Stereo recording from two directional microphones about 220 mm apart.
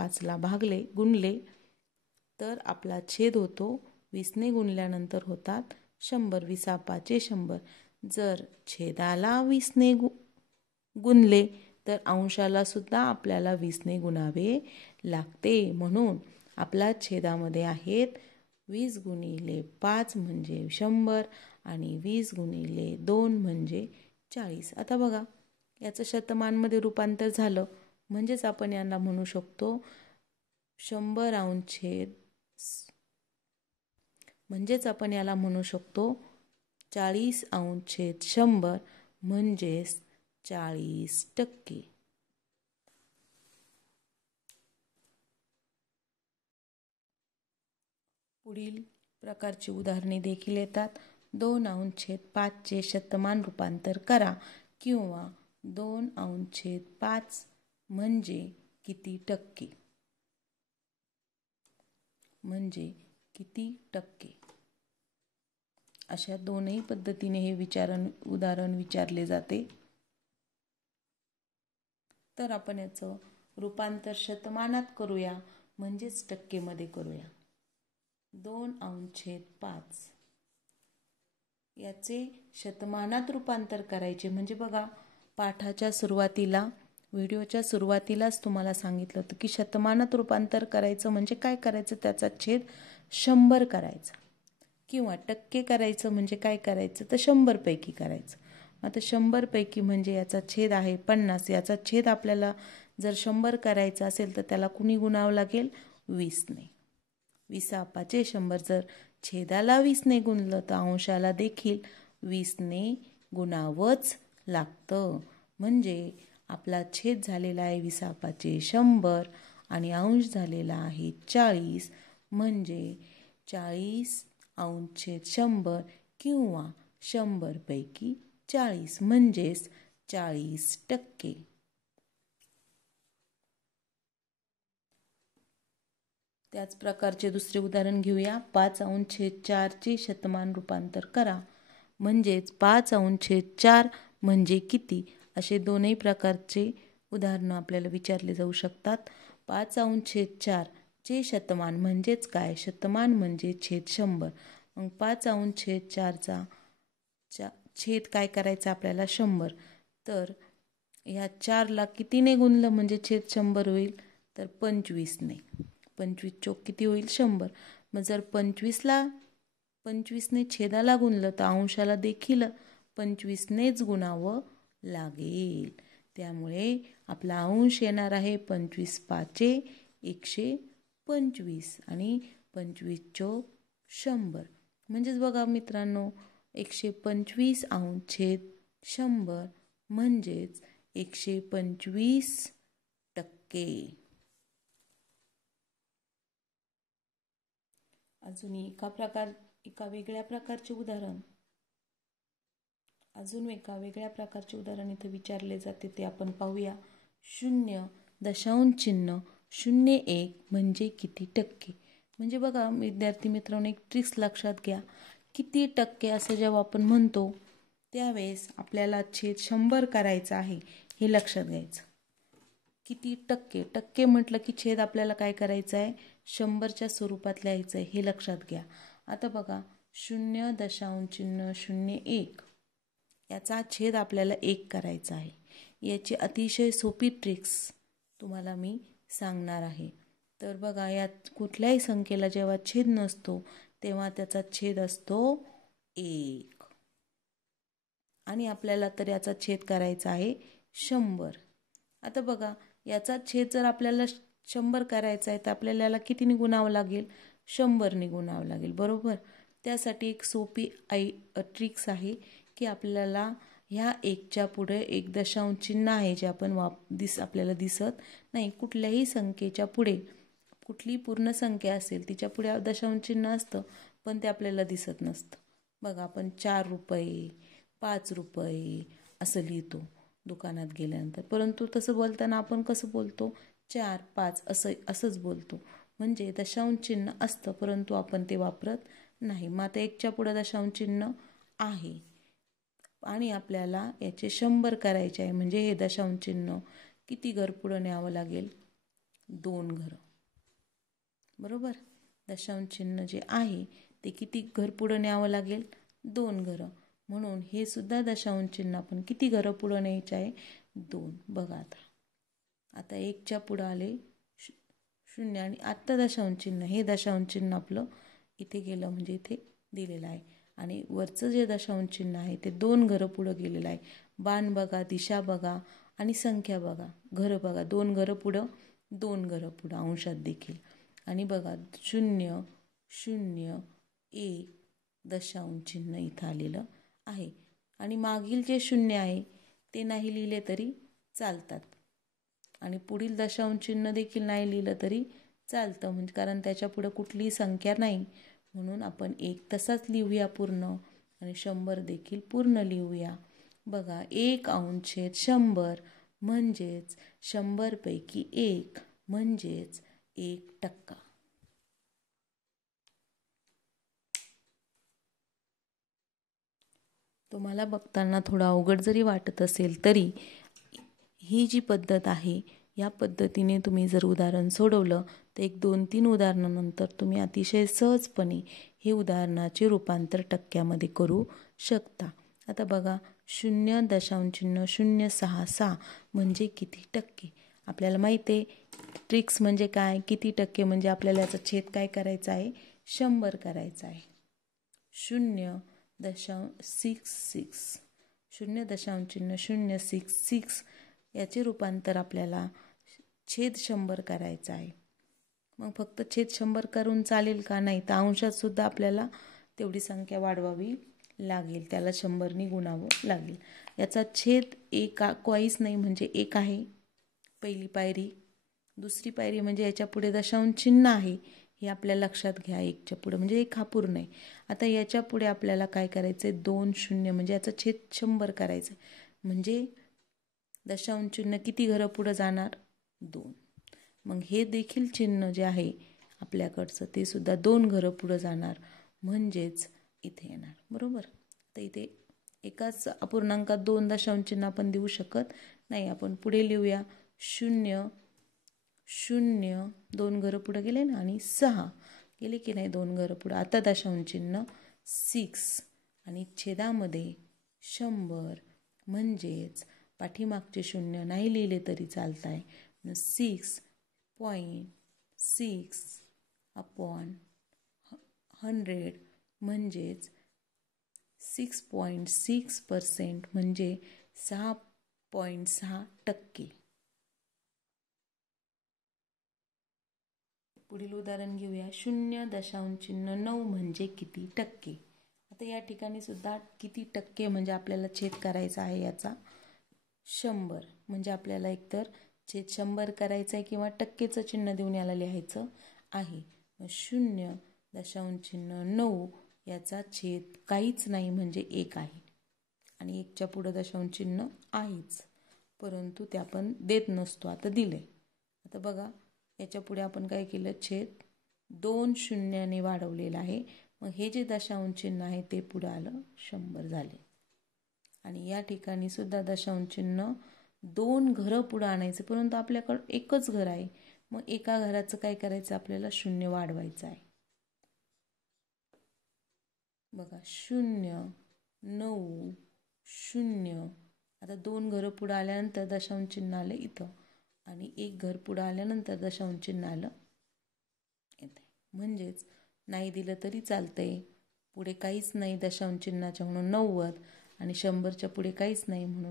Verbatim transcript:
पाचला भागले गुणले तर आपला छेद होतो. वीसने गुणल्यानंतर होतात शंभर. विसा पाचे शंभर. जर छेदाला वीसने गु गुणले तर अंशाला सुद्धा आपल्याला वीसने गुणावे लागते. म्हणून आपला छेदामध्ये आहेत वीस गुणिले पाच म्हणजे शंभर आणि वीस गुणिले दोन म्हणजे चाळीस. आता बघा याचं शतमानमध्ये रूपांतर झालं म्हणजेच आपण यांना म्हणू शकतो शंभर अंश छेद म्हणजेच आपण याला म्हणू शकतो चाळीस अंश छेद शंभर म्हणजेच चाळीस टक्के. पुढील प्रकारची उदाहरणे देखील येतात. दोन अंश छेद पाचचे शतमान रूपांतर करा किंवा दोन अंश छेद पाच म्हणजे किती टक्के म्हणजे किती टक्के. अशा दोनही पद्धतीने हे विचारण उदाहरण विचारले जाते. तर आपण याचं रूपांतर शतमानात करूया म्हणजेच टक्केमध्ये करूया. दोन अंश छेद पाच याचे शतमानात रूपांतर करायचे म्हणजे बघा पाठाच्या सुरुवातीला व्हिडिओच्या सुरुवातीलाच तुम्हाला सांगितलं होतं की शतमानात रूपांतर करायचं म्हणजे काय करायचं त्याचा छेद शंभर करायचा किंवा टक्के करायचं म्हणजे काय करायचं तर शंभर पैकी करायचं. आता शंभर पैकी म्हणजे याचा छेद आहे पन्नास. याचा छेद आपल्याला जर शंभर करायचा असेल तर त्याला कुणी गुणावं लागेल वीसने. विसा पाचे शंभर. जर छेदाला वीसने गुणलं तर अंशाला देखील वीसने गुणावंच लागतं. म्हणजे आपला छेद झालेला आहे विसा पाचे शंभर आणि अंश झालेला आहे चाळीस म्हणजे चाळीस अंश छेद शंभर किंवा शंभर पैकी चाळीस म्हणजेच चाळीस टक्के. त्याच प्रकारचे दुसरे उदाहरण घेऊया. पाच अंश छेद चारचे शतमान रूपांतर करा म्हणजेच पाच अंश छेद चार म्हणजे किती. असे दोनही प्रकारचे उदाहरणं आपल्याला विचारले जाऊ शकतात. पाच अंश छेद चार चे शतमान म्हणजेच काय शतमान म्हणजे छेद शंभर. मग पाच अंश छेद चारचा चा छेद काय करायचा आपल्याला शंभर. तर ह्या चारला कितीने गुणलं म्हणजे छेद शंभर होईल तर पंचवीसने. पंचवीस चोक किती होईल शंभर. मग जर पंचवीसला पंचवीसने छेदाला गुणलं तर अंशाला देखील पंचवीसनेच गुणावं लागेल. त्यामुळे आपला अंश येणार आहे पंचवीस पाचे एकशे पंचवीस आणि पंचवीस चोक शंभर. म्हणजेच बघा मित्रांनो एकशे पंचवीस अंश छेद शंभर म्हणजेच एकशे पंचवीस टक्के. अजून एका प्रकार एका वेगळ्या प्रकारचे उदाहरण अजून एका वेगळ्या प्रकारचे उदाहरण इथे विचारले जाते ते आपण पाहूया. शून्य दशांश चिन्ह शून्य एक म्हणजे किती टक्के. म्हणजे बघा विद्यार्थी मित्रांनो एक ट्रिक्स लक्षात घ्या. किती टक्के असं जेव्हा आपण म्हणतो त्यावेळेस आपल्याला छेद शंभर करायचा आहे हे लक्षात घ्यायचं. किती टक्के टक्के म्हटलं की छेद आपल्याला काय करायचं आहे शंभरच्या स्वरूपात लिहायचं आहे हे लक्षात घ्या. आता बघा शून्य दशांश चिन्ह शून्य एक याचा छेद आपल्याला एक करायचा आहे. याची अतिशय सोपी ट्रिक्स तुम्हाला मी सांगणार आहे. तर बघा यात कुठल्याही संख्येला जेव्हा छेद नसतो तेव्हा त्याचा छेद असतो एक आणि आपल्याला तर याचा छेद करायचा आहे शंभर. आता बघा याचा छेद जर आपल्याला शंभर करायचा आहे तर आपल्याला याला कितीने गुणावं लागेल शंभरने गुणावं लागेल बरोबर. त्यासाठी एक सोपी आई ट्रिक्स आहे की आपल्याला ह्या एकच्या पुढे एक दशांश चिन्ह आहे जे आपण वाप दिस आपल्याला दिसत नाही. कुठल्याही संख्येच्या पुढे कुठली पूर्ण संख्या असेल तिच्या पुढे दशांश चिन्ह असतं पण ते आपल्याला दिसत नसतं. बघा आपण चार रुपये पाच रुपये असं लिहितो दुकानात गेल्यानंतर, परंतु तसं बोलताना आपण कसं बोलतो चार पाच असं असंच बोलतो. म्हणजे दशांश चिन्ह असतं परंतु आपण ते वापरत नाही. मग आता एकच्या पुढे दशांश चिन्ह आहे आणि आपल्याला याचे शंभर करायचे आहे, म्हणजे हे दशांश चिन्ह किती घर पुढं न्यावं लागेल, दोन घर, बरोबर. दशांश चिन्ह जे आहे ते किती घर पुढं न्यावं लागेल, दोन घर. म्हणून हे सुद्धा दशांश चिन्ह आपण किती घरं पुढं न्यायचे आहे, दोन. बघा आता आता एकच्या पुढं आले शून्य आणि आत्ता दशांश चिन्ह, हे दशांश चिन्ह आपलं इथे गेलं म्हणजे इथे दिलेलं आहे. आणि वरचं जे दशांश चिन्ह आहे ते दोन घरं पुढं गेलेलं आहे. बाण बघा, दिशा बघा आणि संख्या बघा, घरं बघा, दोन घरं पुढं, दोन घरं पुढं अंशात देखील. आणि बघा शून्य शून्य एक दशांश चिन्ह इथं आलेलं आहे. आणि मागील जे शून्य आहे ते नाही लिहिले तरी चालतात आणि पुढील दशांश चिन्ह देखील नाही लिहिलं तरी चालतं, म्हणजे कारण त्याच्या पुढं कुठलीही संख्या नाही. म्हणून आपण एक तसाच लिहूया पूर्ण आणि शंभर देखील पूर्ण लिहूया. बघा एक अंश छेद शंभर म्हणजेच शंभरपैकी एक म्हणजेच एक टक्का. तुम्हाला बघताना थोडा अवघड जरी वाटत असेल तरी ही जी पद्धत आहे या पद्धतीने तुम्ही जर उदाहरण सोडवलं तर एक दोन तीन उदाहरणानंतर तुम्ही अतिशय सहजपणे हे उदाहरणाचे रूपांतर टक्क्यामध्ये करू शकता. आता बघा शून्य दशांश चिन्ह शून्य सहा सहा म्हणजे किती टक्के. आपल्याला माहिती आहे ट्रिक्स म्हणजे काय, किती टक्के म्हणजे आपल्याला याचा छेद काय करायचा आहे, शंभर करायचा आहे. शून्य दशांश सिक्स सिक्स शून्य दशांश चिन्ह शून्य सिक्स सिक्स याचे रूपांतर आपल्याला छेद शंभर करायचं आहे. मग फक्त छेद शंभर करून चालेल का, नाही तर अंशात सुद्धा आपल्याला तेवढी संख्या वाढवावी लागेल, त्याला शंभरनी गुणावं लागेल. याचा छेद एक काहीच नाही म्हणजे एक आहे पहिली पायरी. दुसरी पायरी म्हणजे याच्या पुढे दशांश चिन्ह आहे हे आपल्या लक्षात घ्या, एकच्या पुढे म्हणजे एक हा पूर्ण आहे. आता याच्या पुढे आपल्याला काय करायचं आहे, दोन शून्य म्हणजे याचा छेद शंभर करायचं म्हणजे दशांश चिन्ह किती घरं पुढं जाणार, दोन. मग हे देखील चिन्ह जे आहे आपल्याकडचं ते सुद्धा दोन घरं पुढं जाणार म्हणजेच इथे येणार, बरोबर. तर इथे एकाच अपूर्णांकात दोन दशांश चिन्ह आपण देऊ शकत नाही. आपण पुढे लिहूया शून्य शून्य दोन घरं पुढे गेले ना आणि सहा गेले की नाही दोन घरं पुढं. आता दशांश चिन्ह सिक्स आणि छेदामध्ये शंभर म्हणजेच पाठीमागचे शून्य नाही लिहिले तरी चालत आहे. Six point six upon hundred म्हणजेच सिक्स पॉईंट सिक्स पर्सेंट म्हणजे सहा पॉईंट सहा टक्के. पुढील उदाहरण घेऊया शून्य दशांश चिन्ह नऊ म्हणजे किती टक्के. आता या ठिकाणी सुद्धा किती टक्के म्हणजे आपल्याला छेद करायचा आहे याचा शंभर म्हणजे आपल्याला एकतर छेद शंभर करायचं आहे किंवा टक्केचं चिन्ह देऊन याला लिहायचं आहे. मग शून्य दशांश चिन्ह नऊ याचा छेद काहीच नाही म्हणजे एक आहे आणि एकच्या पुढं दशांश चिन्ह आहेच परंतु ते आपण देत नसतो, आता दिले. आता बघा याच्या पुढे आपण काय केलं, छेद दोन शून्याने वाढवलेला आहे. मग हे जे दशांश चिन्ह आहे ते पुढे आलं शंभर झाले. आणि या ठिकाणी सुद्धा दशांश चिन्ह दोन घरं पुढे आणायचे परंतु आपल्याकडं एकच घर आहे. मग एका घराचं काय करायचं, आपल्याला शून्य वाढवायचं आहे. बघा शून्य नऊ शून्य आता दोन घरं पुढे आल्यानंतर दशांश चिन्ह आलं इथं आणि एक घर पुढे आल्यानंतर दशांश चिन्ह आलं इथे. म्हणजेच नाही दिलं तरी चालतंय, पुढे काहीच नाही दशांश चिन्हाच्या म्हणून नव्वद आणि शंभरच्या पुढे काहीच नाही म्हणून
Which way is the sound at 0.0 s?
40° left (ahead or behind).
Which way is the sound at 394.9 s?
40° left (ahead or behind).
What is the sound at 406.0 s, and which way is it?
Speech, 40° left (ahead or behind).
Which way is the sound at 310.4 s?
40° left (ahead or behind).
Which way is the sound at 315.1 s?
40° left (ahead or behind).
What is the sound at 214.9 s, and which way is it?
A woman's voice, 40° left (ahead or behind).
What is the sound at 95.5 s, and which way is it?
Speech, 40° left (ahead or behind).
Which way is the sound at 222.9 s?
45° left (ahead or behind).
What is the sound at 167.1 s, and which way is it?
Speech, 40° left (ahead or behind).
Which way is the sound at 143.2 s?
50° left (ahead or behind).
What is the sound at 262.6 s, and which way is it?
Speech, 40° left (ahead or behind).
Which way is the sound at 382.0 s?
40° left (ahead or behind).